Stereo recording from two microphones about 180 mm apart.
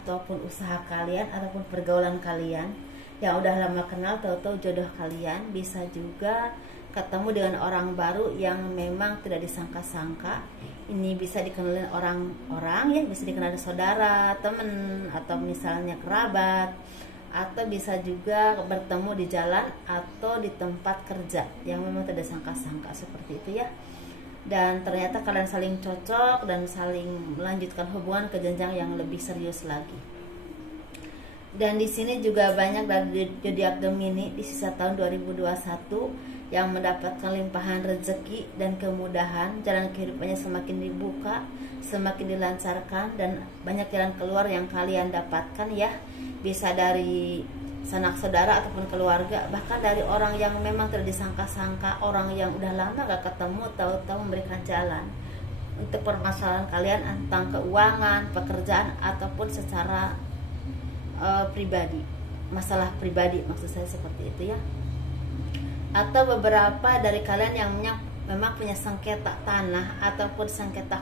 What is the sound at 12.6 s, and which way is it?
A woman's voice, 40° right (ahead or behind).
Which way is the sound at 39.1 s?
40° right (ahead or behind).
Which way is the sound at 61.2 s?
45° right (ahead or behind).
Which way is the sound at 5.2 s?
40° right (ahead or behind).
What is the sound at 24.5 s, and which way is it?
A woman's voice, 40° right (ahead or behind).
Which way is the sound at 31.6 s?
40° right (ahead or behind).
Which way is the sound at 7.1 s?
40° right (ahead or behind).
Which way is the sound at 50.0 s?
40° right (ahead or behind).